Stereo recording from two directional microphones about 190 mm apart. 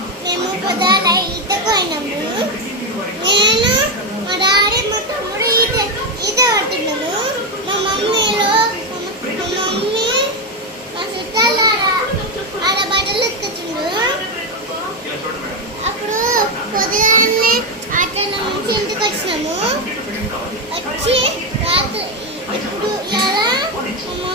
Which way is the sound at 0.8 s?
20° right (ahead or behind).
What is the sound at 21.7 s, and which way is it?
Children playing, 30° right (ahead or behind).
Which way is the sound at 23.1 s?
20° right (ahead or behind).